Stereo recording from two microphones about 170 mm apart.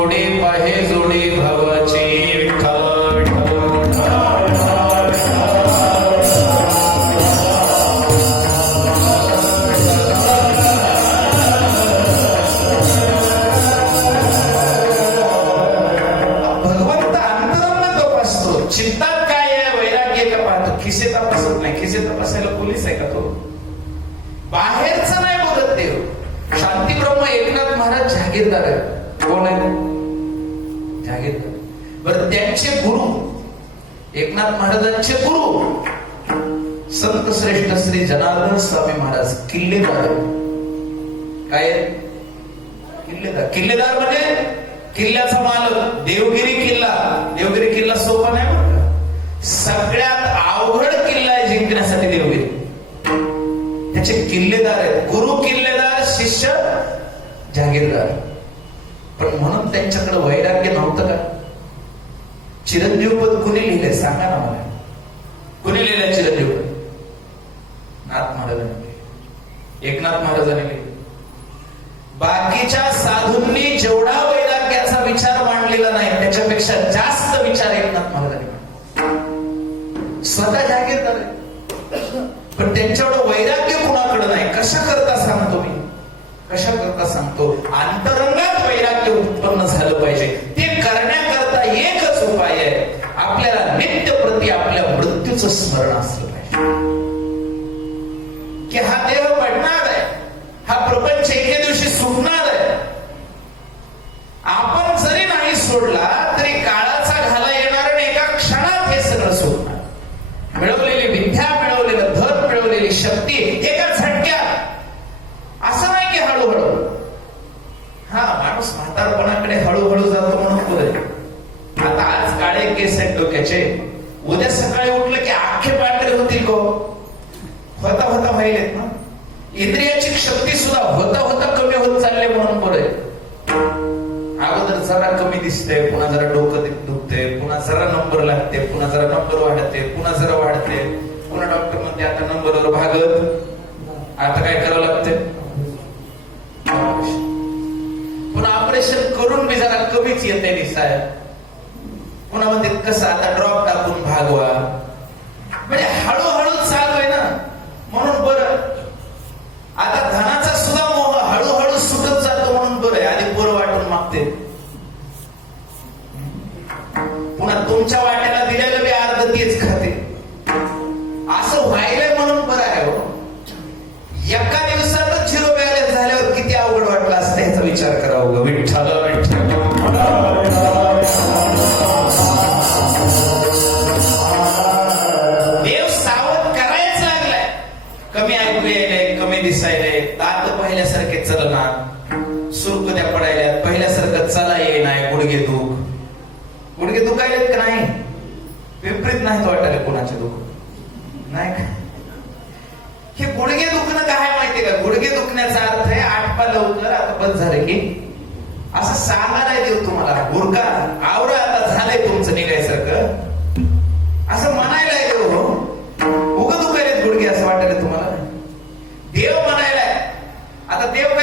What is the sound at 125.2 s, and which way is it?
Music, 65° right (ahead or behind).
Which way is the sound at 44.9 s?
60° right (ahead or behind).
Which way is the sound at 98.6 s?
60° right (ahead or behind).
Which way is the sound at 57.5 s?
60° right (ahead or behind).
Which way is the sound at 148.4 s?
60° right (ahead or behind).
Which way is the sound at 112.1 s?
65° right (ahead or behind).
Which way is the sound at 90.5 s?
65° right (ahead or behind).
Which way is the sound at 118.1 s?
65° right (ahead or behind).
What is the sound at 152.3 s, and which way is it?
A man's voice, 65° right (ahead or behind).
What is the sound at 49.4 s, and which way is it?
Music, 65° right (ahead or behind).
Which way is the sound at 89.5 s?
65° right (ahead or behind).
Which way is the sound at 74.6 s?
65° right (ahead or behind).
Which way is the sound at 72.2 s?
65° right (ahead or behind).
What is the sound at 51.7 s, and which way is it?
A woman's voice, 65° right (ahead or behind).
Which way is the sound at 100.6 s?
65° right (ahead or behind).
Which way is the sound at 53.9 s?
65° right (ahead or behind).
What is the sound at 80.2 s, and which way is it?
Speech, 65° right (ahead or behind).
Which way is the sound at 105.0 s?
65° right (ahead or behind).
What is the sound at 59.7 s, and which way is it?
Speech, 60° right (ahead or behind).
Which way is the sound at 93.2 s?
65° right (ahead or behind).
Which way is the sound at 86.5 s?
65° right (ahead or behind).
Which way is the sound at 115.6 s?
65° right (ahead or behind).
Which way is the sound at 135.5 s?
65° right (ahead or behind).